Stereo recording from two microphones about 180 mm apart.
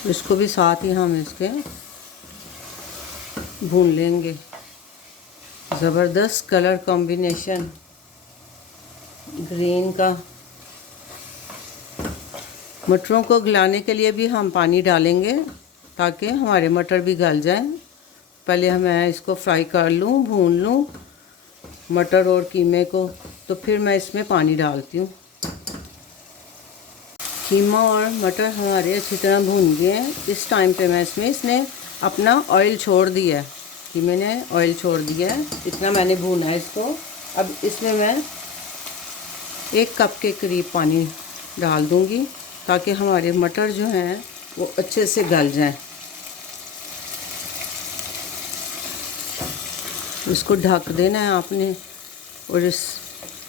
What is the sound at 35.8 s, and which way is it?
Speech, 35° left (ahead or behind).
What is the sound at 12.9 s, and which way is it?
Speech, 80° left.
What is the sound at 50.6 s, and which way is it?
Speech, 90° left.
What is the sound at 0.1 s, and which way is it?
Speech, 90° left.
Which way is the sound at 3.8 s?
90° left.